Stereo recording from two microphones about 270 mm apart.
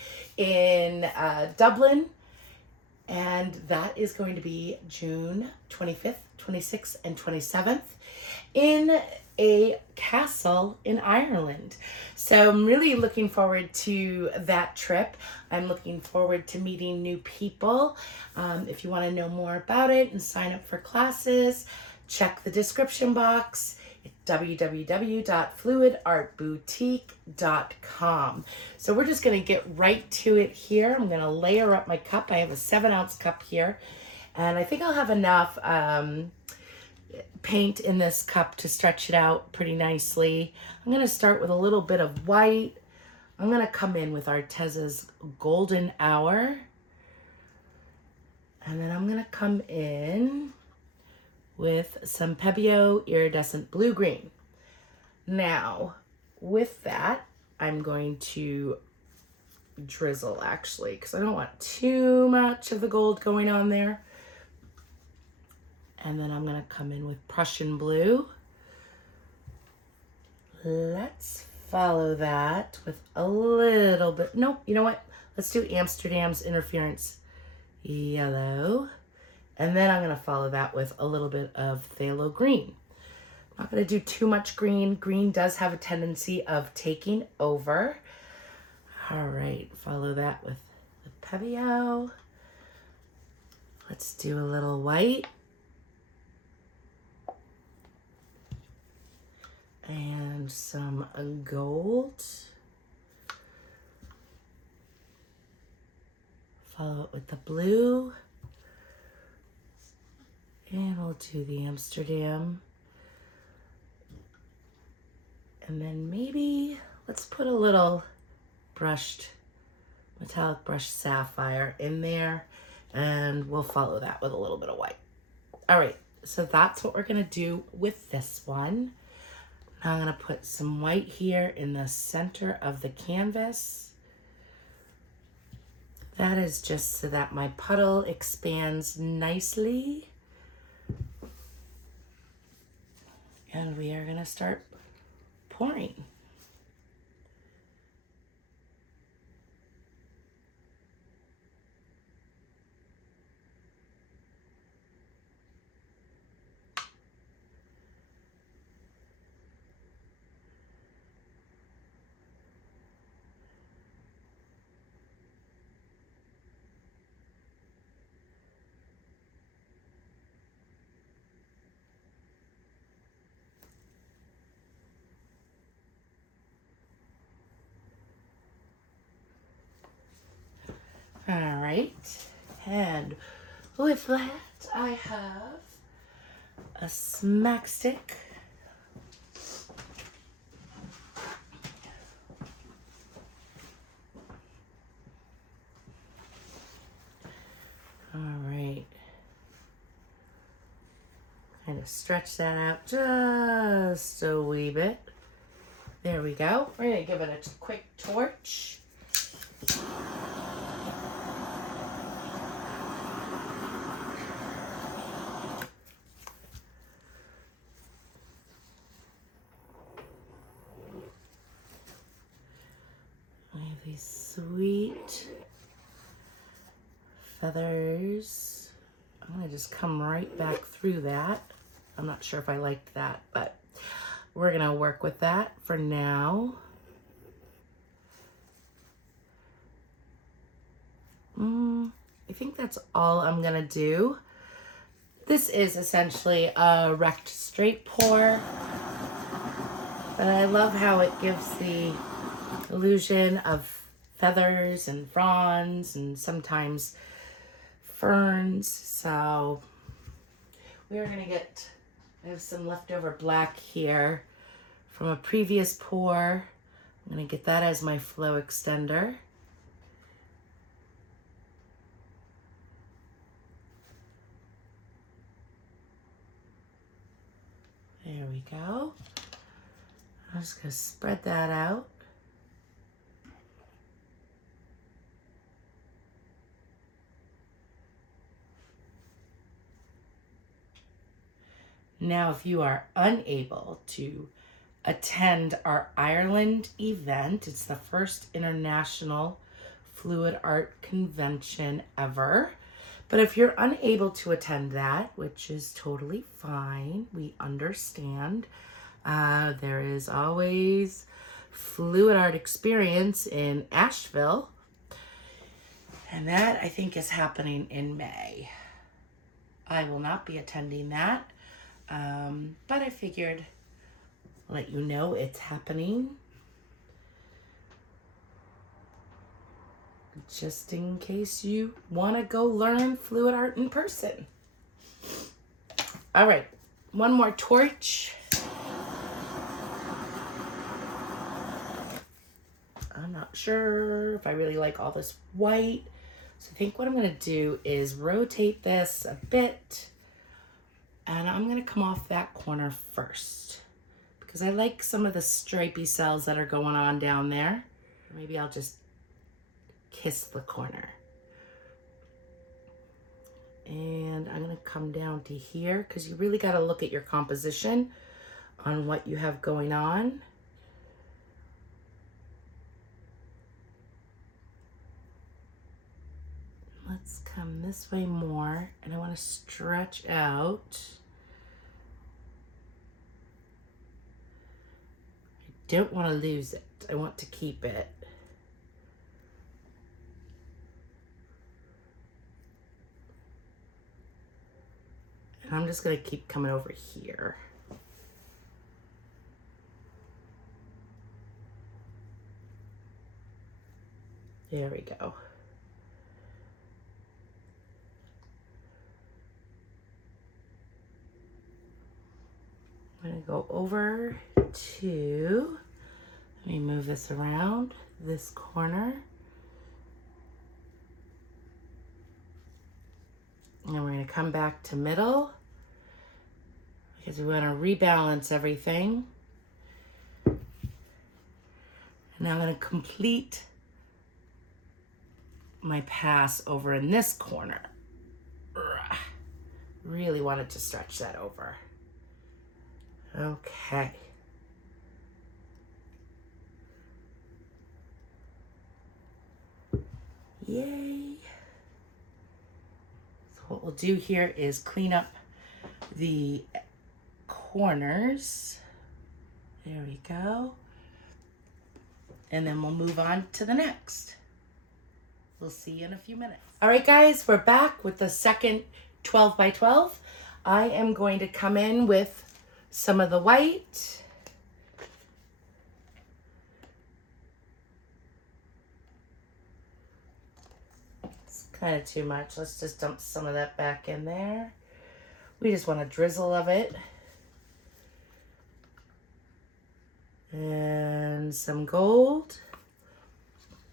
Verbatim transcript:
in uh, Dublin. And that is going to be June twenty-fifth, twenty-sixth, and twenty-seventh in a castle in Ireland. So I'm really looking forward to that trip. I'm looking forward to meeting new people. Um, if you want to know more about it and sign up for classes, check the description box. w w w dot fluid art boutique dot com. So we're just going to get right to it here. I'm going to layer up my cup. I have a seven ounce cup here, and I think I'll have enough um, paint in this cup to stretch it out pretty nicely. I'm going to start with a little bit of white. I'm going to come in with Arteza's Golden Hour, and then I'm going to come in with some Pebeo Iridescent Blue Green. Now, with that, I'm going to drizzle actually, because I don't want too much of the gold going on there. And then I'm gonna come in with Prussian Blue. Let's follow that with a little bit, nope, you know what? Let's do Amsterdam's Interference Yellow. And then I'm going to follow that with a little bit of Phthalo Green. I'm not going to do too much green. Green does have a tendency of taking over. All right, follow that with the Pebeo. Let's do a little white. And some gold. Follow it with the blue. And we'll do the Amsterdam. And then maybe let's put a little brushed, metallic brushed sapphire in there. And we'll follow that with a little bit of white. All right, so that's what we're gonna do with this one. Now I'm gonna put some white here in the center of the canvas. That is just so that my puddle expands nicely. And we are gonna start pouring. All right, and with that, I have a smack stick. All right, kind of stretch that out just a wee bit. There we go. We're gonna give it a quick torch. These sweet feathers. I'm gonna just come right back through that. I'm not sure if I liked that, but we're gonna work with that for now. Mm, I think that's all I'm gonna do. This is essentially a wrecked straight pour, but I love how it gives the illusion of feathers and fronds and sometimes ferns. So we're gonna get, I have some leftover black here from a previous pour. I'm going to get that as my flow extender. There we go. I'm just going to spread that out. Now, if you are unable to attend our Ireland event, it's the first international fluid art convention ever. But if you're unable to attend that, which is totally fine, we understand. Uh, there is always fluid art experience in Asheville. And that, I think, is happening in May. I will not be attending that. Um, but I figured I'll let you know it's happening. Just in case you want to go learn fluid art in person. All right, one more torch. I'm not sure if I really like all this white. So I think what I'm going to do is rotate this a bit. And I'm going to come off that corner first because I like some of the stripy cells that are going on down there. Maybe I'll just kiss the corner. And I'm going to come down to here because you really got to look at your composition on what you have going on. Let's come this way more, and I want to stretch out. I don't want to lose it. I want to keep it. And I'm just going to keep coming over here. There we go. I'm going to go over to, let me move this around, this corner. And we're going to come back to middle because we want to rebalance everything. And now I'm going to complete my pass over in this corner. Really wanted to stretch that over. Okay. Yay. So what we'll do here is clean up the corners. There we go. And then we'll move on to the next. We'll see you in a few minutes. All right, guys, we're back with the second twelve by twelve. I am going to come in with some of the white. It's kind of too much. Let's just dump some of that back in there. We just want a drizzle of it. And some gold.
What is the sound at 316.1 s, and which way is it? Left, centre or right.
Speech, right.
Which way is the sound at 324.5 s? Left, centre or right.
Right.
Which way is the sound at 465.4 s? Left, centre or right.
Right.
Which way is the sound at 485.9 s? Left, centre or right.
Centre.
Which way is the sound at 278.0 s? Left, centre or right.
Right.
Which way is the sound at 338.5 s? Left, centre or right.
Centre.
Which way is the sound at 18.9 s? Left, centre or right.
Right.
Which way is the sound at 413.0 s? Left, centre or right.
Centre.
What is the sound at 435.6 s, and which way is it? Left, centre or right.
Speech, right.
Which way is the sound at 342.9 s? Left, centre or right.
Centre.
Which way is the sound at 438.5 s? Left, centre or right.
Right.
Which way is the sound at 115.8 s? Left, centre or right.
Centre.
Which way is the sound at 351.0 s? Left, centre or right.
Right.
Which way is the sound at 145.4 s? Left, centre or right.
Right.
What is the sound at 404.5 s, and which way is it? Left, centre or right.
Speech, centre.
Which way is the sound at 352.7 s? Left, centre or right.
Centre.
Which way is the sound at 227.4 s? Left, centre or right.
Right.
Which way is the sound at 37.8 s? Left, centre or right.
Centre.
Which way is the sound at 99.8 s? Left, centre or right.
Centre.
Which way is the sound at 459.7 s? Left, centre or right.
Right.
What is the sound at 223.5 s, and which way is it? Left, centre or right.
Speech, centre.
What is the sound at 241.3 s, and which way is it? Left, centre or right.
Speech, centre.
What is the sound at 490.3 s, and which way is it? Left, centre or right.
Speech, centre.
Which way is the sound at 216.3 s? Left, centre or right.
Left.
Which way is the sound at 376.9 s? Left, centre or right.
Centre.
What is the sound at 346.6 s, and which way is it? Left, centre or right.
Speech, centre.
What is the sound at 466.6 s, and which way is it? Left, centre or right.
Speech, centre.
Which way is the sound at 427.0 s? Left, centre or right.
Centre.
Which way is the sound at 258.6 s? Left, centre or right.
Centre.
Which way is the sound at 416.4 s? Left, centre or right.
Centre.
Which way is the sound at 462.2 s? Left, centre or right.
Right.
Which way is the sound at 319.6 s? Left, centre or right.
Right.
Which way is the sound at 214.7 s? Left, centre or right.
Centre.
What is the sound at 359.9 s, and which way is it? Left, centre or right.
Speech, centre.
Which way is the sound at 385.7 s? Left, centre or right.
Centre.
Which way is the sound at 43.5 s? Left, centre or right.
Centre.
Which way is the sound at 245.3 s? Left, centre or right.
Centre.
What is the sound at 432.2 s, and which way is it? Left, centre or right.
Speech, centre.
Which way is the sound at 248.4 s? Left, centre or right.
Centre.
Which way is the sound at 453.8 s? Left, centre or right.
Right.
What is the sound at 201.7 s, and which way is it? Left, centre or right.
Speech, centre.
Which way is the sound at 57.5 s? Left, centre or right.
Centre.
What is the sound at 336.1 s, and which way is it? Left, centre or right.
Speech, centre.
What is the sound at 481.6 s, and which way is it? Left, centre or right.
Speech, centre.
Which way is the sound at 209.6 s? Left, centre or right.
Centre.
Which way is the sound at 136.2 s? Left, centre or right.
Centre.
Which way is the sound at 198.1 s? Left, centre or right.
Centre.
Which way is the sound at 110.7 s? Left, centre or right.
Centre.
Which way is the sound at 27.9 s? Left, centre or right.
Centre.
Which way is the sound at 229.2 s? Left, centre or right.
Centre.